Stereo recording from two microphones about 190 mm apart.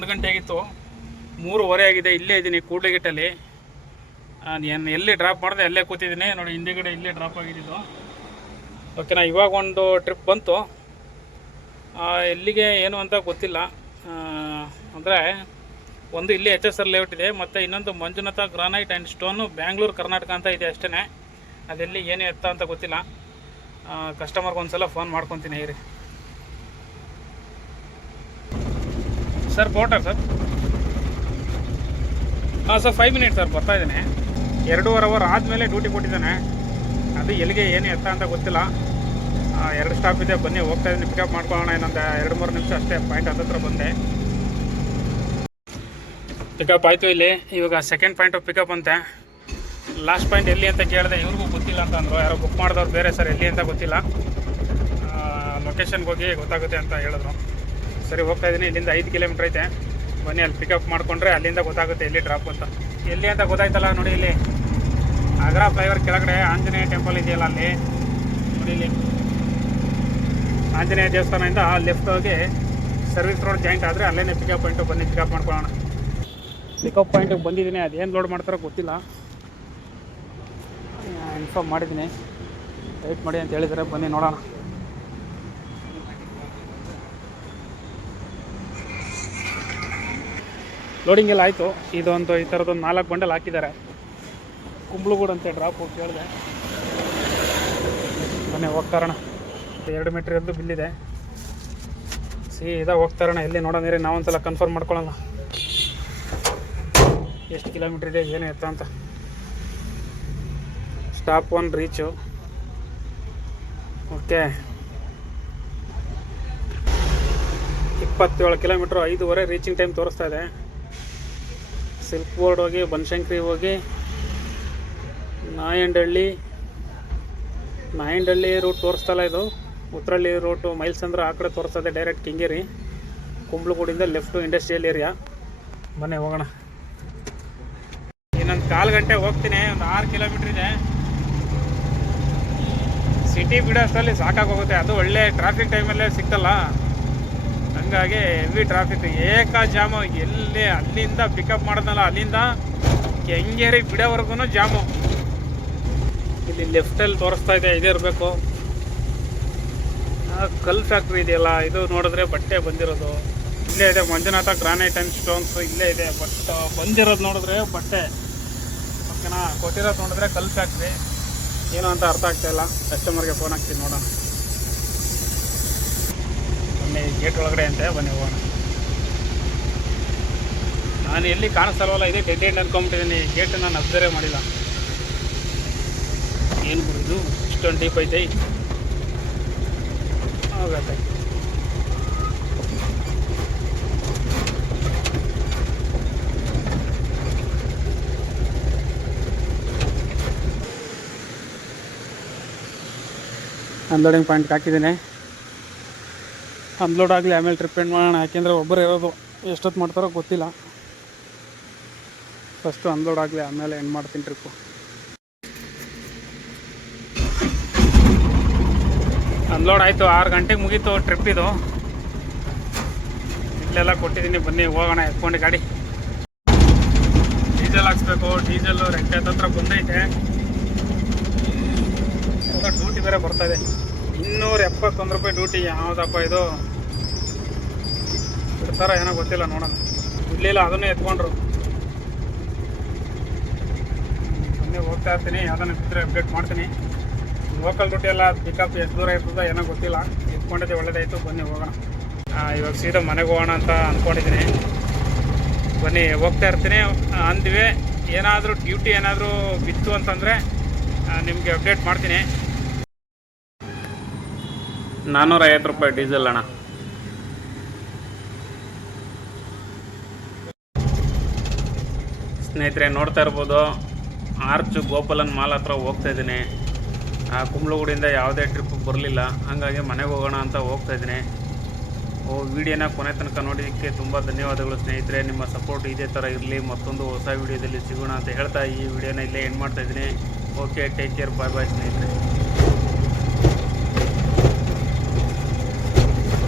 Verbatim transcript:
ಒಂದು ಗಂಟೆ ಆಗಿತ್ತು, ಮೂರುವರೆ ಆಗಿದೆ. ಇಲ್ಲೇ ಇದ್ದೀನಿ ಕೂಡ್ಲಿಗಿಟ್ಟಲ್ಲಿ. ಏನು ಎಲ್ಲಿ ಡ್ರಾಪ್ ಮಾಡಿದೆ ಅಲ್ಲೇ ಕೂತಿದ್ದೀನಿ ನೋಡಿ. ಹಿಂದೆಗಡೆ ಇಲ್ಲೇ ಡ್ರಾಪ್ ಆಗಿದ್ದು. ಓಕೆನಾ, ಇವಾಗ ಒಂದು ಟ್ರಿಪ್ ಬಂತು. ಎಲ್ಲಿಗೆ ಏನು ಅಂತ ಗೊತ್ತಿಲ್ಲ. ಅಂದರೆ ಒಂದು ಇಲ್ಲಿ ಎಚ್ ಎಸ್ ಆರ್ ಲೇಔಟ್ ಇದೆ, ಮತ್ತು ಇನ್ನೊಂದು Manjunatha granite and stone Bangalore Karnataka ಅಂತ ಇದೆ ಅಷ್ಟೇ. ಅದೆಲ್ಲಿ ಏನೇ ಎತ್ತ ಅಂತ ಗೊತ್ತಿಲ್ಲ. ಕಸ್ಟಮರ್ಗೆ ಒಂದು ಸಲ ಫೋನ್ ಮಾಡ್ಕೊತೀನಿ ಇರಿ. Sir ಬೋಟಾ sir? ಹಾಂ ಸರ್, ಫೈವ್ ಮಿನಿಟ್ಸ್ ಸರ್, ಬರ್ತಾಯಿದ್ದೇನೆ. ಎರಡೂವರೆ ಅವರ್ ಆದಮೇಲೆ ಡ್ಯೂಟಿ ಕೊಟ್ಟಿದ್ದಾನೆ. ಅದು ಎಲ್ಲಿಗೆ ಏನು ಎತ್ತ ಅಂತ ಗೊತ್ತಿಲ್ಲ. ಎರಡು ಸ್ಟಾಪ್ ಇದೆ, ಬನ್ನಿ ಹೋಗ್ತಾಯಿದ್ದೀನಿ. ಪಿಕಪ್ ಮಾಡ್ಕೊಳ್ಳೋಣ. ಇನ್ನೊಂದು ಎರಡು ಮೂರು ನಿಮಿಷ ಅಷ್ಟೇ. ಪಾಯಿಂಟ್ ಹತ್ತತ್ರ ಬಂದೆ. ಪಿಕಪ್ ಆಯಿತು ಇಲ್ಲಿ. ಇವಾಗ ಸೆಕೆಂಡ್ ಪಾಯಿಂಟು ಪಿಕಪ್ ಅಂತೆ. ಲಾಸ್ಟ್ ಪಾಯಿಂಟ್ ಎಲ್ಲಿ ಅಂತ ಕೇಳಿದೆ, ಇವ್ರಿಗೂ ಗೊತ್ತಿಲ್ಲ ಅಂತ ಅಂದರು. ಯಾರೋ ಬುಕ್ ಮಾಡಿದವ್ರು ಬೇರೆ ಸರ್, ಎಲ್ಲಿ ಅಂತ ಗೊತ್ತಿಲ್ಲ. ಲೊಕೇಶನ್ಗೆ ಹೋಗಿ ಗೊತ್ತಾಗುತ್ತೆ ಅಂತ ಹೇಳಿದ್ರು. ಸರಿ ಹೋಗ್ತಾಯಿದ್ದೀನಿ. ಇಲ್ಲಿಂದ ಐದು ಕಿಲೋಮೀಟ್ರ್ ಐತೆ. ಬನ್ನಿ ಅಲ್ಲಿ ಪಿಕಪ್ ಮಾಡಿಕೊಂಡ್ರೆ ಅಲ್ಲಿಂದ ಗೊತ್ತಾಗುತ್ತೆ ಎಲ್ಲಿ ಡ್ರಾಪ್ ಅಂತ. ಎಲ್ಲಿ ಅಂತ ಗೊತ್ತಾಯ್ತಲ್ಲ ನೋಡಿ. ಇಲ್ಲಿ ಆಗ್ರಾ ಫ್ಲೈವರ್ ಕೆಳಗಡೆ ಆಂಜನೇಯ ಟೆಂಪಲ್ ಇದೆಯಲ್ಲ, ಅಲ್ಲಿ ನೋಡಿ. ಇಲ್ಲಿ ಆಂಜನೇಯ ದೇವಸ್ಥಾನದಿಂದ ಲೆಫ್ಟ್ ಹೋಗಿ ಸರ್ವಿಸ್ ರೋಡ್ ಜಾಯಿಂಟ್ ಆದರೆ ಅಲ್ಲೇ ಪಿಕಪ್ ಪಾಯಿಂಟು. ಬನ್ನಿ ಪಿಕಪ್ ಮಾಡ್ಕೊಳ್ಳೋಣ. ಪಿಕಪ್ ಪಾಯಿಂಟಿಗೆ ಬಂದಿದ್ದೀನಿ. ಅದೇನು ಲೋಡ್ ಮಾಡ್ತಾರೋ ಗೊತ್ತಿಲ್ಲ. ಇನ್ಫಾರ್ಮ್ ಮಾಡಿದ್ದೀನಿ, ವೆಯ್ಟ್ ಮಾಡಿ ಅಂತ ಹೇಳಿದರೆ. ಬನ್ನಿ ನೋಡೋಣ. ಲೋಡಿಂಗ್ ಎಲ್ಲ ಆಯಿತು. ಇದೊಂದು ಈ ಥರದೊಂದು ನಾಲ್ಕು ಬಂಡಲ್ ಹಾಕಿದ್ದಾರೆ. ಕುಂಬ್ಳಗೂಡು ಅಂತ ಡ್ರಾಪ್ ಹೋಗಿ ಕೇಳಿದೆ. ಬನ್ನಿ ಹೋಗ್ತಾರಣ. ಎರಡು ಮೀಟ್ರ್ ಎದ್ದು ಬಿಲ್ಲಿದೆ. ಸೀದಾ ಹೋಗ್ತಾರಣ. ಎಲ್ಲಿ ನೋಡೋಣ ರೀ, ನಾವೊಂದು ಸಲ ಕನ್ಫರ್ಮ್ ಮಾಡ್ಕೊಳ್ಳೋಣ ಎಷ್ಟು ಕಿಲೋಮೀಟ್ರ್ ಇದೆ ಏನು ಎತ್ತ ಅಂತ. Stop one reach. ಓಕೆ, ಇಪ್ಪತ್ತೇಳು ಕಿಲೋಮೀಟ್ರು, ಐದೂವರೆ ರೀಚಿಂಗ್ ಟೈಮ್ ತೋರಿಸ್ತಾ ಇದೆ. ಸಿಲ್ಕ್ ಬೋರ್ಡ್ ಹೋಗಿ ಬನಶಂಕರಿ ಹೋಗಿ ನಾಯಂಡಹಳ್ಳಿ ನಾಯಂಡಹಳ್ಳಿ ರೂಟ್ ತೋರಿಸ್ತಲ್ಲ. ಇದು ಉತ್ತರಹಳ್ಳಿ ರೂಟು ಮೈಲ್ಸಂದ್ರ ಆ ಕಡೆ ತೋರಿಸ್ತದೆ. Direct Kengeri. ಕುಂಬ್ಳಗೂಡಿಂದ left industrial area. ಬನ್ನಿ ಹೋಗೋಣ. ಇನ್ನೊಂದು ಕಾಲು ಗಂಟೆ ಹೋಗ್ತೀನಿ. ಒಂದು ಆರು ಕಿಲೋಮೀಟ್ರ್ ಇದೆ. ಸಿಟಿ ಬಿಡೋಷ್ಟರಲ್ಲಿ ಸಾಕಾಗೋಗುತ್ತೆ. ಅದು ಒಳ್ಳೆ ಟ್ರಾಫಿಕ್ ಟೈಮಲ್ಲೇ ಸಿಕ್ತಲ್ಲ, ಹಂಗಾಗಿ ಹೆವಿ ಟ್ರಾಫಿಕ್. ಏಕ ಜಾಮು. ಎಲ್ಲಿ ಅಲ್ಲಿಂದ ಪಿಕಪ್ ಮಾಡೋದಲ್ಲ, ಅಲ್ಲಿಂದ ಕೆಂಗೇರಿ ಬಿಡೋವರೆಗೂ ಜಾಮು. ಇಲ್ಲಿ ಲೆಫ್ಟಲ್ಲಿ ತೋರಿಸ್ತಾ ಇದೆ, ಇದೇ ಇರಬೇಕು. ಕಲ್ ಫ್ಯಾಕ್ಟ್ರಿ ಇದೆಯಲ್ಲ, ಇದು ನೋಡಿದ್ರೆ ಬಟ್ಟೆ ಬಂದಿರೋದು ಇಲ್ಲೇ ಇದೆ. ಮಂಜುನಾಥ ಗ್ರಾನೈಟ್ ಆ್ಯಂಡ್ ಸ್ಟೋನ್ಸ್ ಇಲ್ಲೇ ಇದೆ. ಬಟ್ ಬಂದಿರೋದು ನೋಡಿದ್ರೆ ಬಟ್ಟೆ. ಓಕೆನಾ, ಕೊಟ್ಟಿರೋದು ನೋಡಿದ್ರೆ ಕಲ್ ಫ್ಯಾಕ್ಟ್ರಿ. ಏನು ಅಂತ ಅರ್ಥ ಆಗ್ತಾಯಿಲ್ಲ. ಕಸ್ಟಮರ್ಗೆ ಫೋನ್ ಹಾಕ್ತೀನಿ ನೋಡೋಣ. ಬನ್ನಿ ಗೇಟ್ ಒಳಗಡೆ ಅಂತೆ. ಬನ್ನಿ ಹೋಗೋಣ. ನಾನು ಎಲ್ಲಿ ಕಾಣಿಸ್ತಲ್ವಲ್ಲ, ಇದೇ ಡೆಡ್ ಎಂಡ್ ಅನ್ಕೊಂಬಿಟ್ಟಿದ್ದೀನಿ. ಈ ಗೇಟ್ ನಾನು ಅಬ್ಸರ್ವ್ ಮಾಡಿಲ್ಲ. ಏನು ಬಿಡೋದು, ಇಷ್ಟೊಂದು ಡೀಪ್ ಐತೆ. ಹೋಗತ್ತೆ. ಅನ್ಲೋಡಿಂಗ್ ಪಾಯಿಂಟ್ಗೆ ಹಾಕಿದ್ದೀನಿ. ಅನ್ಲೋಡ್ ಆಗಲಿ, ಆಮೇಲೆ ಟ್ರಿಪ್ ಎಂಡ್ ಮಾಡೋಣ. ಯಾಕೆಂದರೆ ಒಬ್ಬರು ಇರೋದು, ಎಷ್ಟೊತ್ತು ಮಾಡ್ತಾರೋ ಗೊತ್ತಿಲ್ಲ. ಫಸ್ಟು ಅನ್ಲೋಡ್ ಆಗಲಿ, ಆಮೇಲೆ ಎಂಡ್ ಮಾಡ್ತೀನಿ ಟ್ರಿಪ್ಪು. ಅನ್ಲೋಡ್ ಆಯಿತು. ಆರು ಗಂಟೆಗೆ ಮುಗೀತು ಟ್ರಿಪ್. ಇದು ಇಲ್ಲೆಲ್ಲ ಕೊಟ್ಟಿದ್ದೀನಿ. ಬನ್ನಿ ಹೋಗೋಣ. ಎತ್ಕೊಂಡು ಗಾಡಿ ಡೀಸೆಲ್ ಹಾಕ್ಸ್ಬೇಕು. ಡೀಸೆಲ್ಲು ರೆಂಟೆ ಹತ್ರ ಬಂದೈತೆ. ಡ್ಯೂಟಿ ಬೇರೆ ಬರ್ತಾಯಿದೆ. ಇನ್ನೂರ ಎಪ್ಪತ್ತೊಂದು ರೂಪಾಯಿ ಡ್ಯೂಟಿ. ಯಾವುದಪ್ಪ ಇದು, ಬಿಡ್ತಾರ ಏನೋ ಗೊತ್ತಿಲ್ಲ. ನೋಡೋಣ. ಇರಲಿಲ್ಲ, ಅದನ್ನೇ ಎತ್ಕೊಂಡ್ರು. ಬನ್ನಿ ಹೋಗ್ತಾ ಇರ್ತೀನಿ. ಯಾವುದನ್ನು ಬಿದ್ದರೆ ಅಪ್ಡೇಟ್ ಮಾಡ್ತೀನಿ. ಲೋಕಲ್ ಡ್ಯೂಟಿ ಎಲ್ಲ ಪಿಕಪ್ ಎಷ್ಟು ದೂರ ಇರ್ತದೆ ಏನೋ ಗೊತ್ತಿಲ್ಲ. ಎತ್ಕೊಂಡಿದ್ದೆ ಒಳ್ಳೇದಾಯಿತು. ಬನ್ನಿ ಹೋಗೋಣ. ಇವಾಗ ಸೀದಾ ಮನೆಗೆ ಹೋಗೋಣ ಅಂತ ಅಂದ್ಕೊಂಡಿದ್ದೀನಿ. ಬನ್ನಿ ಹೋಗ್ತಾ ಇರ್ತೀನಿ. ಅಂದ್ವಿ ಏನಾದರೂ ಡ್ಯೂಟಿ ಏನಾದರೂ ಬಿತ್ತು ಅಂತಂದರೆ ನಿಮಗೆ ಅಪ್ಡೇಟ್ ಮಾಡ್ತೀನಿ. ನಾನ್ನೂರ ಐವತ್ತು ರೂಪಾಯಿ ಡೀಸೆಲ್ ಅಣ್ಣ. ಸ್ನೇಹಿತರೆ ನೋಡ್ತಾ ಇರ್ಬೋದು, ಆರ್ಚ್ ಗೋಪಾಲನ್ ಮಾಲ್ ಹತ್ರ ಹೋಗ್ತಾಯಿದ್ದೀನಿ. ಕುಂಬ್ಳಗೂಡಿಂದ ಯಾವುದೇ ಟ್ರಿಪ್ ಬರಲಿಲ್ಲ, ಹಾಗಾಗಿ ಮನೆಗೆ ಹೋಗೋಣ ಅಂತ ಹೋಗ್ತಾಯಿದ್ದೀನಿ. ಓ ವಿಡಿಯೋನ ಕೊನೆ ತನಕ ನೋಡೋದಕ್ಕೆ ತುಂಬ ಧನ್ಯವಾದಗಳು ಸ್ನೇಹಿತರೆ. ನಿಮ್ಮ ಸಪೋರ್ಟ್ ಇದೇ ಥರ ಇರಲಿ. ಮತ್ತೊಂದು ಹೊಸ ವಿಡಿಯೋದಲ್ಲಿ ಸಿಗೋಣ ಅಂತ ಹೇಳ್ತಾ ಈ ವಿಡಿಯೋನ ಇಲ್ಲೇ ಎಂಡ್ ಮಾಡ್ತಾಯಿದ್ದೀನಿ. ಓಕೆ, ಟೇಕ್ ಕೇರ್, ಬಾಯ್ ಬಾಯ್ ಸ್ನೇಹಿತರೆ.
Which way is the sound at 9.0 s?
35° left (ahead or behind).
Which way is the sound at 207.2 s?
15° right (ahead or behind).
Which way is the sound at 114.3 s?
15° left (ahead or behind).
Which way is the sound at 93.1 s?
5° right (ahead or behind).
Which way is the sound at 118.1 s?
10° left (ahead or behind).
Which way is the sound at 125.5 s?
10° left (ahead or behind).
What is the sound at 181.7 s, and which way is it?
Speech, 35° left (ahead or behind).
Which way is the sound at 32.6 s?
35° left (ahead or behind).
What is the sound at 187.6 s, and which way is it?
Speech, 30° left (ahead or behind).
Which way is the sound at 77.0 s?
25° right (ahead or behind).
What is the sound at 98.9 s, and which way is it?
Speech, 5° left (ahead or behind).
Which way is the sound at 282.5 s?
5° left (ahead or behind).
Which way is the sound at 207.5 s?
30° right (ahead or behind).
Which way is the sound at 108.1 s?
15° left (ahead or behind).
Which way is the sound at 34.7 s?
10° right (ahead or behind).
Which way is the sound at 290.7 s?
Centre (ahead or behind).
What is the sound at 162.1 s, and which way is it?
Speech, 5° right (ahead or behind).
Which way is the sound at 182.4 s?
40° left (ahead or behind).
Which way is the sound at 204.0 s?
20° right (ahead or behind).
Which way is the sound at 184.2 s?
60° left (ahead or behind).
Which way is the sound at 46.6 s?
40° left (ahead or behind).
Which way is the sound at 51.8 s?
30° left (ahead or behind).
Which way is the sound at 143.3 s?
5° right (ahead or behind).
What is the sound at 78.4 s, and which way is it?
Speech, 20° right (ahead or behind).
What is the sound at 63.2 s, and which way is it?
Speech, 15° right (ahead or behind).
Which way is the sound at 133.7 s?
10° left (ahead or behind).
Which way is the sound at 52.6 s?
15° left (ahead or behind).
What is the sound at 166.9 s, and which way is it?
Speech, 45° left (ahead or behind).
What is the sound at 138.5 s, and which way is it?
Speech, 5° right (ahead or behind).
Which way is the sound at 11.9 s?
15° left (ahead or behind).